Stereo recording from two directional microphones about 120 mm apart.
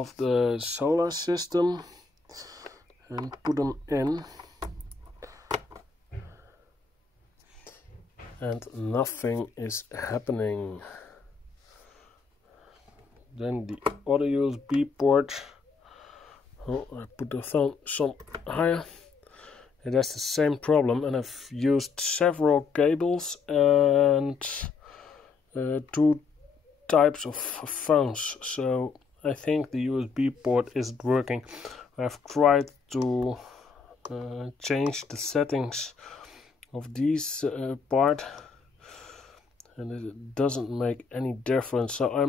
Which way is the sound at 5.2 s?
25° right (ahead or behind).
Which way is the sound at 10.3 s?
10° left (ahead or behind).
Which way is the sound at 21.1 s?
Centre (ahead or behind).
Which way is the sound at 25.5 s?
15° left (ahead or behind).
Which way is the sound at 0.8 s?
30° right (ahead or behind).